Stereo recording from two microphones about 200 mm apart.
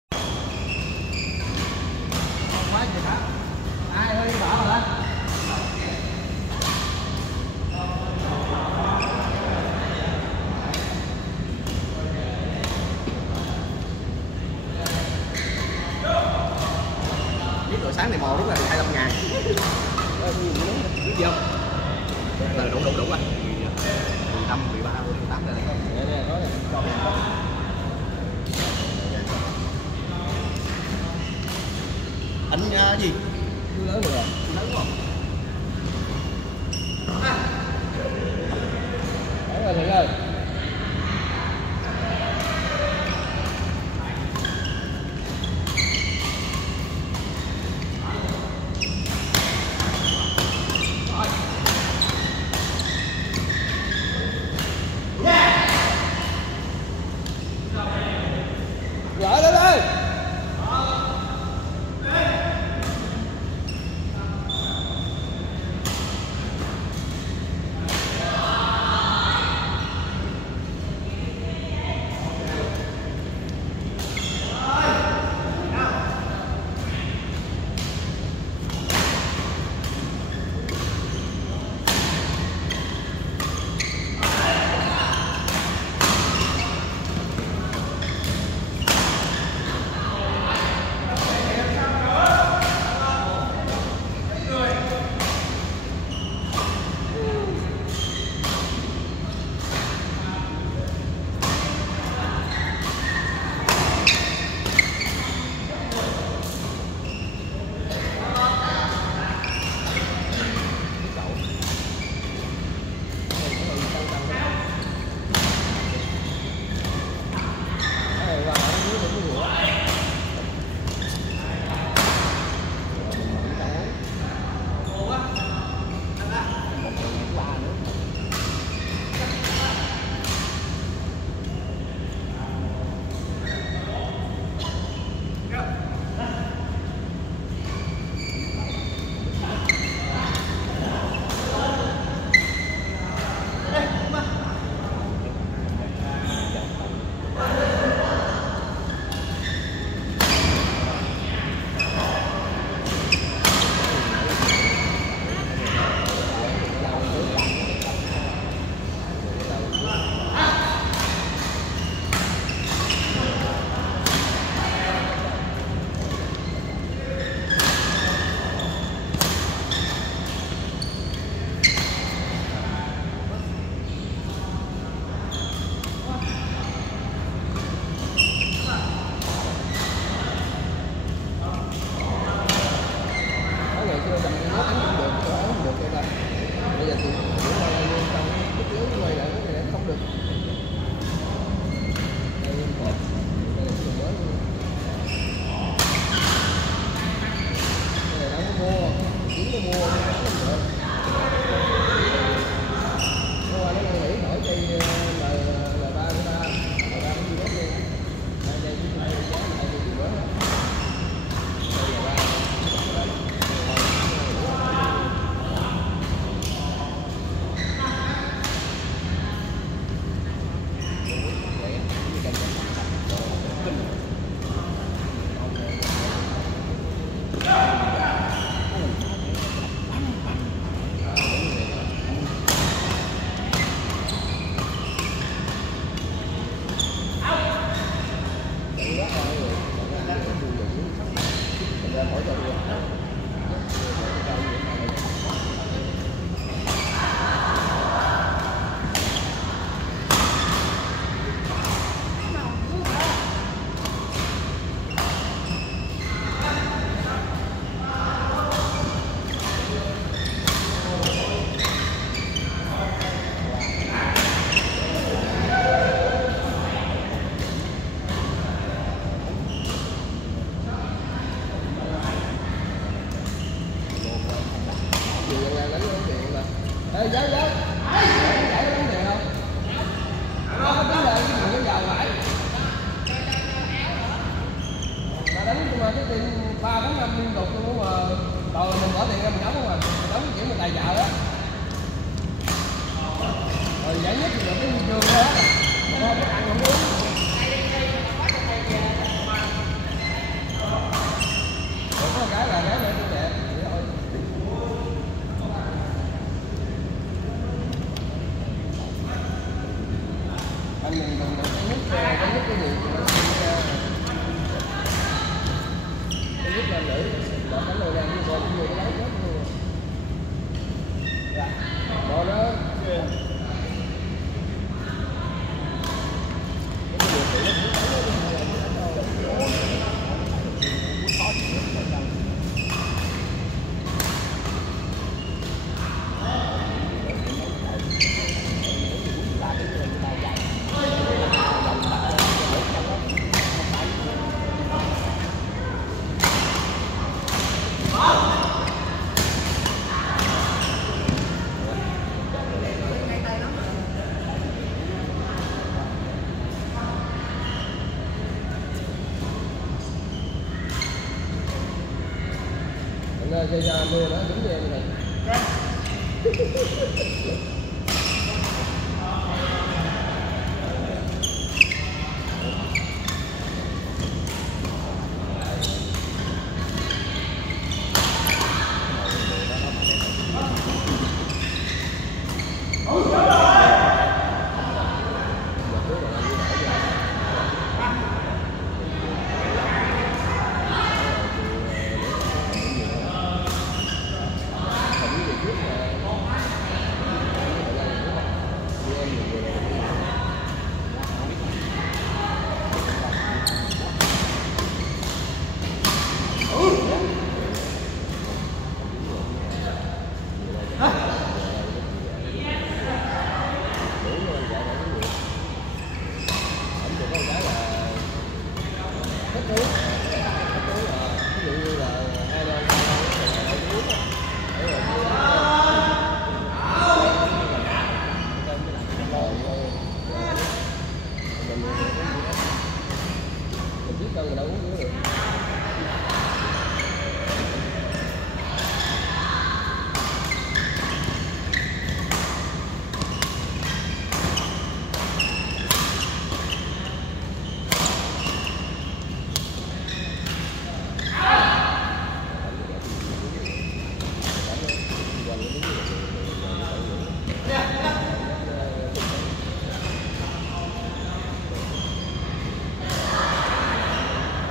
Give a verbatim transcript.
Quá gì đó. Ai ơi bỏ hả? Biết rồi sáng này mò đúng là được hai mươi lăm ngàn. Biết gì không? Từ đủ đủ đủ anh. mười lăm, mười ba, mười tám đây này. Đây đây có cho mình có. Anh uh, gì? Chưa lớn rồi. Lớn không? À. Đấy rồi Thuận ơi. Lại lên đây. Ê, giấy giấy giấy có tiền không? Nó đánh lại cái tiền cái giờ lại ta đánh nhưng mà cái tiền ba bốn năm liên tục luôn mà rồi mình bỏ tiền ra mình đóng không à, mình đóng chỉ một tài trợ á rồi giải nhất thì được cái huy chương đó không có ăn không uống. Rồi có cái là cái này tôi đẹp vậy thôi. Anh mình cần được cái nhất cái nhất cái gì cái nhất là nữ đã đánh rồi đang đi còn nhiều cái lấy chết luôn rồi đó chơi ra mưa nó đúng vậy này.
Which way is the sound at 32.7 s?
35° right (ahead or behind).